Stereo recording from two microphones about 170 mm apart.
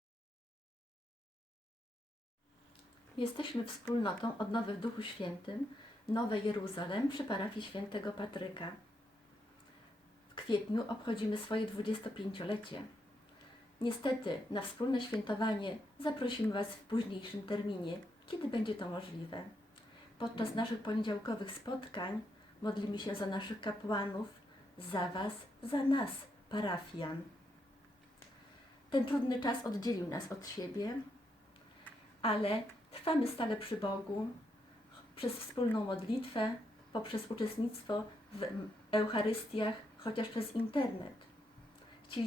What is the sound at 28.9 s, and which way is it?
A woman's voice, 25° left (ahead or behind).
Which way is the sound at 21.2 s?
25° left (ahead or behind).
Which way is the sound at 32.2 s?
35° left (ahead or behind).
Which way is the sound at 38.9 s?
30° left (ahead or behind).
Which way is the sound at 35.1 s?
30° left (ahead or behind).